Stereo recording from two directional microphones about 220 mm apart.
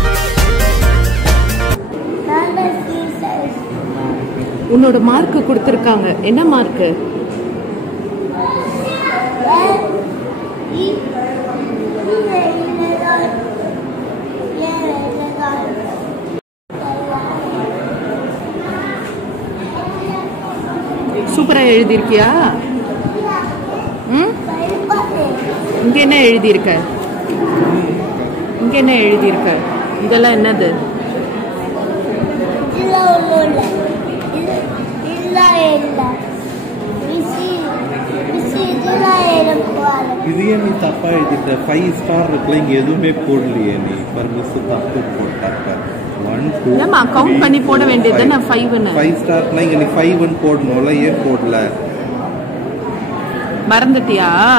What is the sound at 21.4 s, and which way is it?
A woman's voice, 40° right (ahead or behind).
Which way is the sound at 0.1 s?
Centre (ahead or behind).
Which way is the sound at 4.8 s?
35° right (ahead or behind).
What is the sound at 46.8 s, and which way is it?
A woman's voice, 20° right (ahead or behind).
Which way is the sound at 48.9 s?
35° right (ahead or behind).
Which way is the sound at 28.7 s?
30° right (ahead or behind).